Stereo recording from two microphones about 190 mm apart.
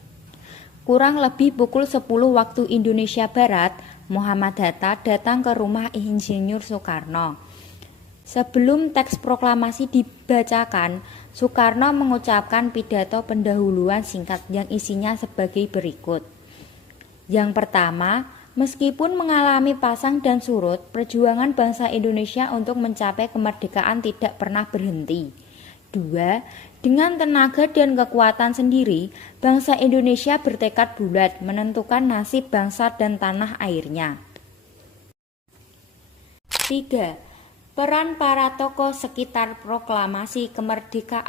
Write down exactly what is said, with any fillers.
Kurang lebih pukul sepuluh waktu Indonesia Barat, Muhammad Hatta datang ke rumah Insinyur Soekarno. Sebelum teks proklamasi dibacakan, Soekarno mengucapkan pidato pendahuluan singkat yang isinya sebagai berikut. Yang pertama, meskipun mengalami pasang dan surut, perjuangan bangsa Indonesia untuk mencapai kemerdekaan tidak pernah berhenti. Dua, dengan tenaga dan kekuatan sendiri, bangsa Indonesia bertekad bulat menentukan nasib bangsa dan tanah airnya. Tiga, peran para tokoh sekitar proklamasi kemerdekaan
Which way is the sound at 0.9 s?
30° left (ahead or behind).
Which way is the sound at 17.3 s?
35° left (ahead or behind).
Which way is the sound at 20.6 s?
35° left (ahead or behind).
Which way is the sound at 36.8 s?
35° left (ahead or behind).